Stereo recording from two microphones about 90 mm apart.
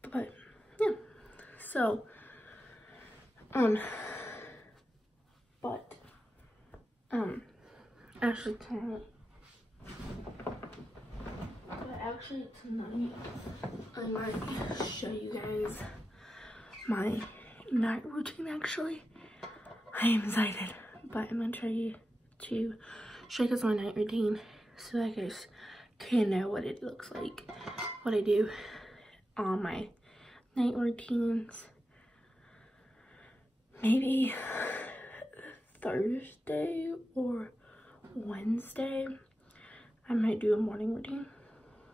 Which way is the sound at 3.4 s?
25° left (ahead or behind).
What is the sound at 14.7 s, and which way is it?
Speech, 50° left (ahead or behind).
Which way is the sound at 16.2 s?
5° left (ahead or behind).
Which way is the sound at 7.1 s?
15° left (ahead or behind).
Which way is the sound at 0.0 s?
15° left (ahead or behind).